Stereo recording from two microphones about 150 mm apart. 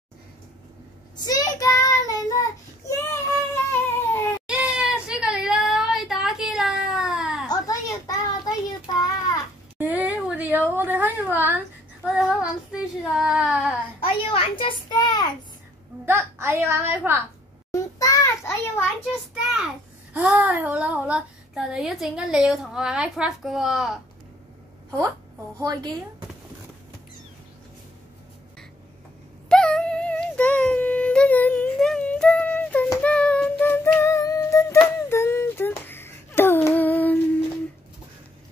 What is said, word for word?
暑假嚟啦，耶！耶！暑假嚟啦，可以打機啦！我都要打，我都要打。咦，蝴蝶友，我哋可以玩，我哋可以玩 Switch 啦。我要玩 Just Dance。唔得，我要玩 Minecraft。唔得，我要玩 Just Dance。唉，好啦好啦，但係一陣間你要同我玩 Minecraft 噶喎。好啊，我開機啊！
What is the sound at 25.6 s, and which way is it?
A woman's voice, 25° right (ahead or behind).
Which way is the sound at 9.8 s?
10° right (ahead or behind).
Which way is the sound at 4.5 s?
5° right (ahead or behind).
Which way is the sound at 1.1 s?
25° left (ahead or behind).